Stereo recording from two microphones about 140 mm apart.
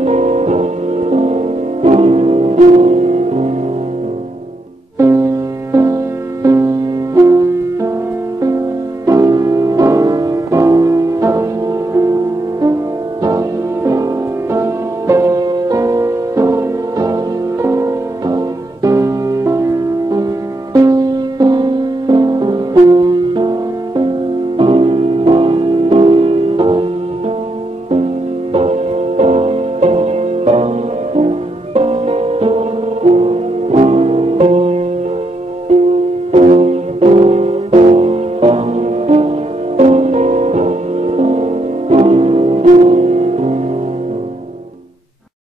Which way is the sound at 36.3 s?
50° right (ahead or behind).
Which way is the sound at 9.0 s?
25° right (ahead or behind).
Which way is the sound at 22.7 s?
30° right (ahead or behind).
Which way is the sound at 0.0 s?
55° right (ahead or behind).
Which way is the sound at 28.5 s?
45° right (ahead or behind).